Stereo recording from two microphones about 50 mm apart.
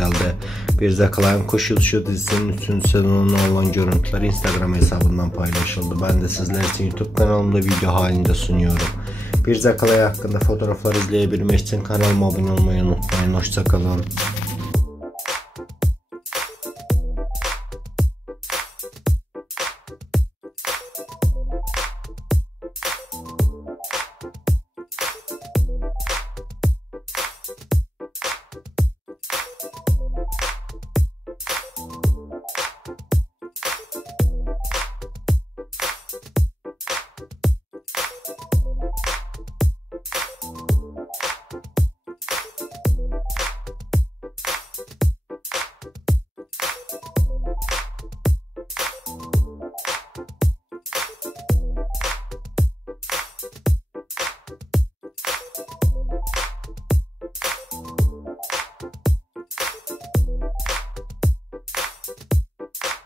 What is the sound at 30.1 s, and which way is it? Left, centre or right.
Music, centre.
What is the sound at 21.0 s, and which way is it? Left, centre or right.
Music, centre.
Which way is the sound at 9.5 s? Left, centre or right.
Left.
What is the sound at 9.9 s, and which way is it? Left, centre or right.
Speech, left.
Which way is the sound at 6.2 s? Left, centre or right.
Left.